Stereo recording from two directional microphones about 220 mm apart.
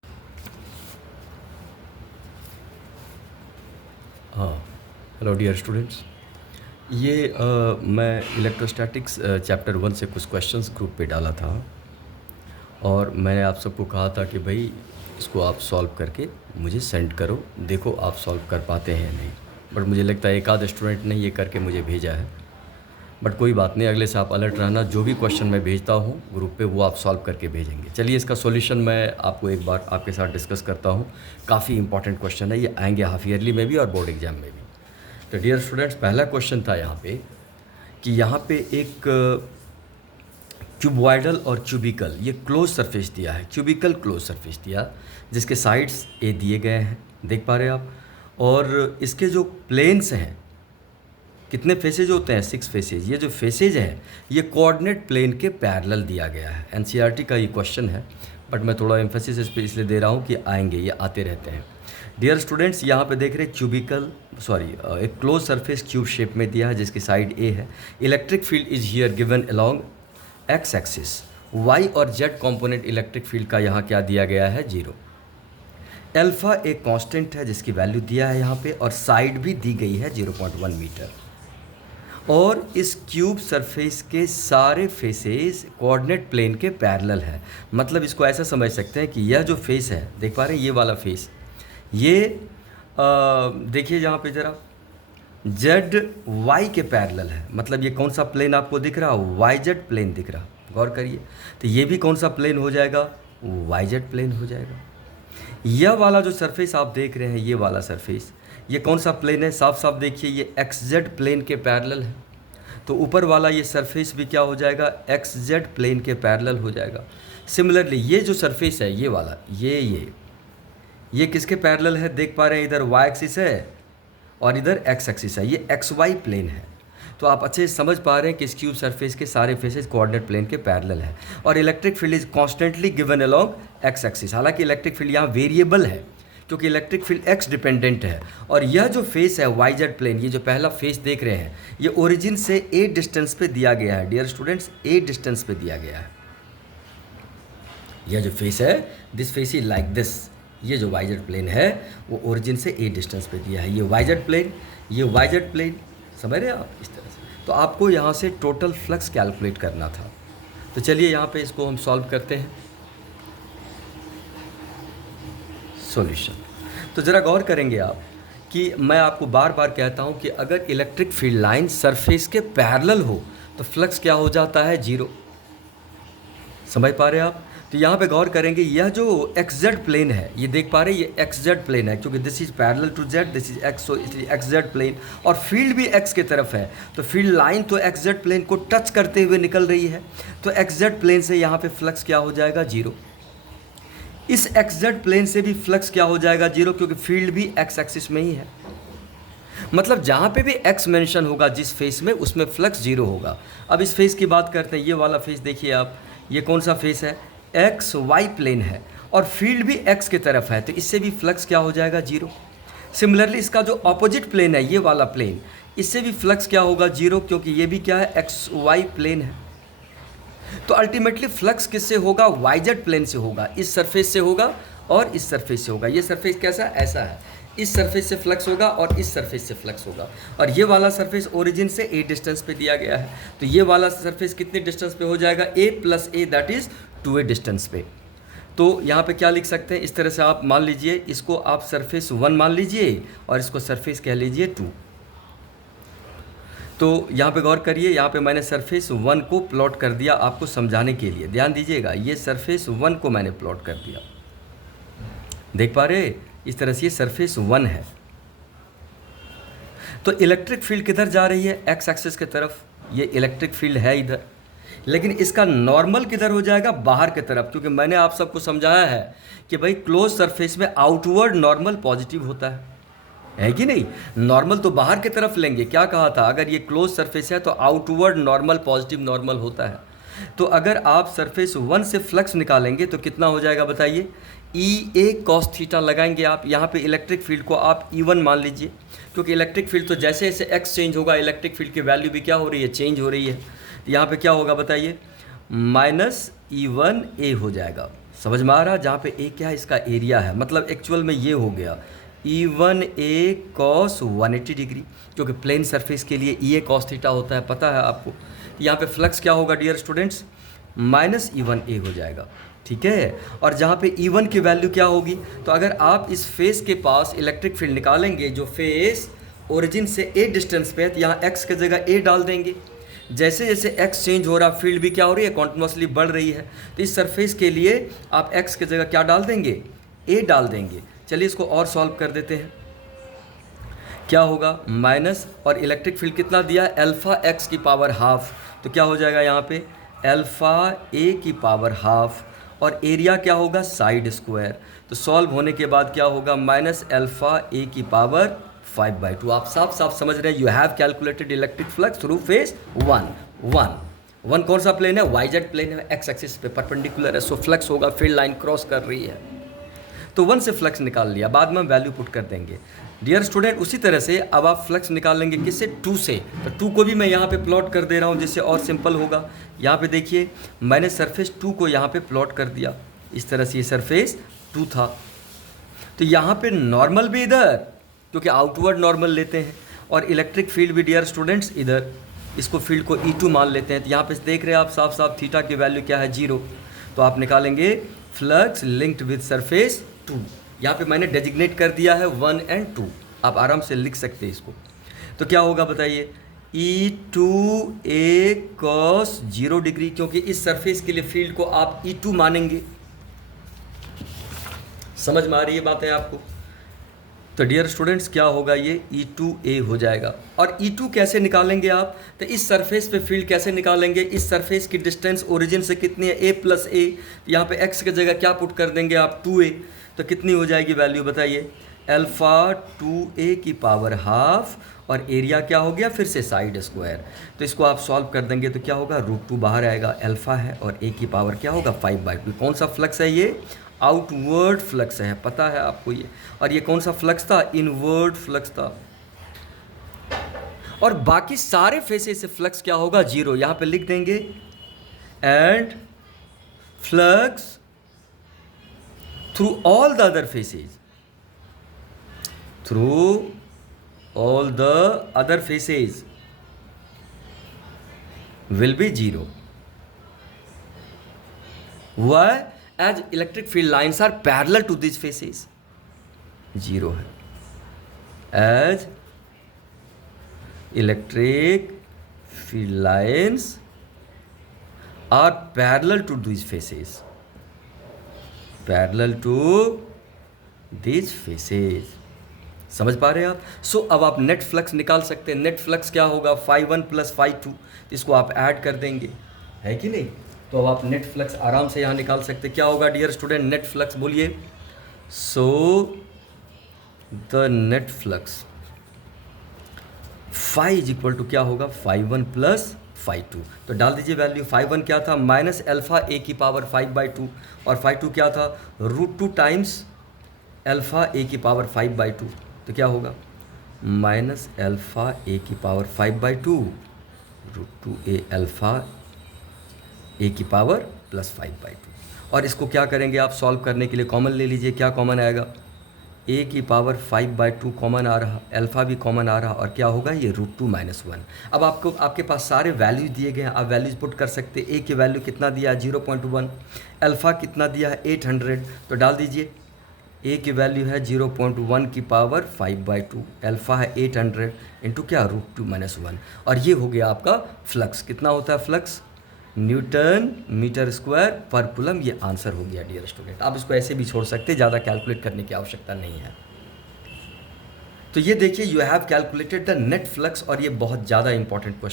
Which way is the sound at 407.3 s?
50° right (ahead or behind).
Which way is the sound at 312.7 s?
50° right (ahead or behind).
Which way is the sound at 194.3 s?
45° right (ahead or behind).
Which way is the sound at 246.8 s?
50° right (ahead or behind).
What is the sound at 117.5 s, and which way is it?
Speech, 50° right (ahead or behind).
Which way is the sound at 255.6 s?
50° right (ahead or behind).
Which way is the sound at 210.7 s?
50° right (ahead or behind).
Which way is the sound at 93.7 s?
50° right (ahead or behind).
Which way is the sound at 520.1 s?
50° right (ahead or behind).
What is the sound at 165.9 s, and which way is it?
A man's voice, 50° right (ahead or behind).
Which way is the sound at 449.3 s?
50° right (ahead or behind).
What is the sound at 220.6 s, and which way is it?
A man's voice, 50° right (ahead or behind).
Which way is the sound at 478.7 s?
50° right (ahead or behind).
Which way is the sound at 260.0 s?
50° right (ahead or behind).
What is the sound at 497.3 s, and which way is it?
Speech, 50° right (ahead or behind).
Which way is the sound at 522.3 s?
50° right (ahead or behind).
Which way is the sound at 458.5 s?
50° right (ahead or behind).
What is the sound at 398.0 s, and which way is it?
A man's voice, 50° right (ahead or behind).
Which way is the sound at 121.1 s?
50° right (ahead or behind).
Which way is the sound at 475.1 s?
50° right (ahead or behind).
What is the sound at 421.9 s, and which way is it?
A man's voice, 50° right (ahead or behind).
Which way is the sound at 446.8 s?
50° right (ahead or behind).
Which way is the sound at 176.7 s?
50° right (ahead or behind).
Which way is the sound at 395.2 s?
50° right (ahead or behind).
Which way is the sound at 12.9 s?
50° right (ahead or behind).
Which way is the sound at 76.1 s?
50° right (ahead or behind).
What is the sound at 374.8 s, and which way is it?
Speech, 50° right (ahead or behind).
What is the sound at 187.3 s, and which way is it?
Speech, 50° right (ahead or behind).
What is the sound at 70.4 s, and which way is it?
Speech, 50° right (ahead or behind).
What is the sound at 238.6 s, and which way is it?
A man's voice, 50° right (ahead or behind).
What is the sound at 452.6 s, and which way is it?
Speech, 50° right (ahead or behind).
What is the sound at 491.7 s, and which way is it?
Speech, 50° right (ahead or behind).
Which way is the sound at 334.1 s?
50° right (ahead or behind).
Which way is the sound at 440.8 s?
50° right (ahead or behind).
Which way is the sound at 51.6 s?
50° right (ahead or behind).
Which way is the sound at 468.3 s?
50° right (ahead or behind).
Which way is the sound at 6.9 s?
50° right (ahead or behind).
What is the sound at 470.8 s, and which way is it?
Speech, 50° right (ahead or behind).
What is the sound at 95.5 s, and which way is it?
A man's voice, 50° right (ahead or behind).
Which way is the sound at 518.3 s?
50° right (ahead or behind).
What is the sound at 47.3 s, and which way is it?
Speech, 50° right (ahead or behind).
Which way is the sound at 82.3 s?
50° right (ahead or behind).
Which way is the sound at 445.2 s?
50° right (ahead or behind).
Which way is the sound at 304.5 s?
55° right (ahead or behind).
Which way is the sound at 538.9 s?
50° right (ahead or behind).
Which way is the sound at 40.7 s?
50° right (ahead or behind).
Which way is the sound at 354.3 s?
50° right (ahead or behind).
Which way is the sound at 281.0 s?
45° right (ahead or behind).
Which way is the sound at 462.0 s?
50° right (ahead or behind).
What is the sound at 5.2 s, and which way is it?
Speech, 50° right (ahead or behind).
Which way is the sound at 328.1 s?
50° right (ahead or behind).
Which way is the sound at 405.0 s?
50° right (ahead or behind).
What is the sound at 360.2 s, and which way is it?
A man's voice, 50° right (ahead or behind).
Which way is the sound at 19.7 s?
50° right (ahead or behind).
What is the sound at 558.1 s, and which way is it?
Speech, 50° right (ahead or behind).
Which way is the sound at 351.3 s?
50° right (ahead or behind).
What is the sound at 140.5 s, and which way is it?
A man's voice, 50° right (ahead or behind).